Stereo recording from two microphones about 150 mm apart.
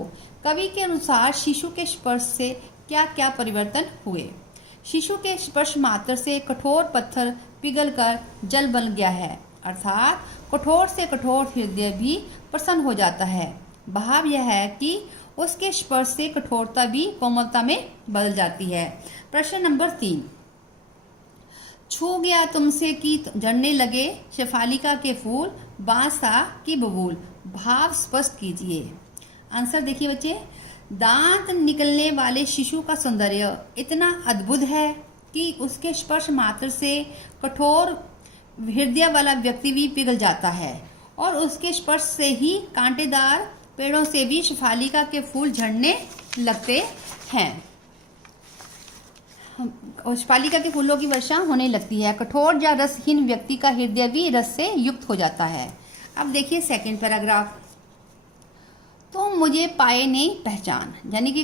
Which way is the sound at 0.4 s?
40° left (ahead or behind).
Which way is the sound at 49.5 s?
45° left (ahead or behind).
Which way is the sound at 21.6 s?
40° left (ahead or behind).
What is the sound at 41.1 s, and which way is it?
A woman's voice, 45° left (ahead or behind).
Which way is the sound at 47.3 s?
45° left (ahead or behind).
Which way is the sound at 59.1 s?
30° left (ahead or behind).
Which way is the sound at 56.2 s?
55° left (ahead or behind).